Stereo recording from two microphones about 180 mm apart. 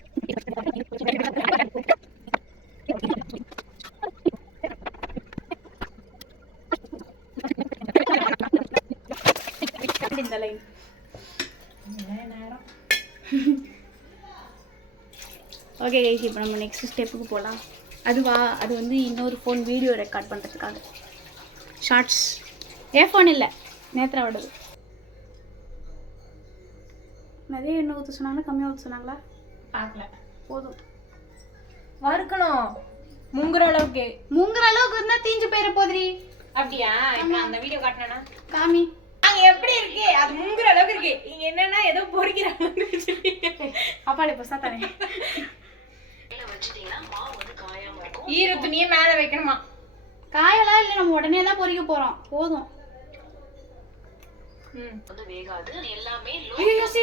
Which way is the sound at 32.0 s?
10° left (ahead or behind).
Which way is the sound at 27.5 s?
20° right (ahead or behind).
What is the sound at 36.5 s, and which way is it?
A woman's voice, 30° right (ahead or behind).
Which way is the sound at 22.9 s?
35° right (ahead or behind).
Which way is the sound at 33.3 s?
25° left (ahead or behind).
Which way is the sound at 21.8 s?
50° right (ahead or behind).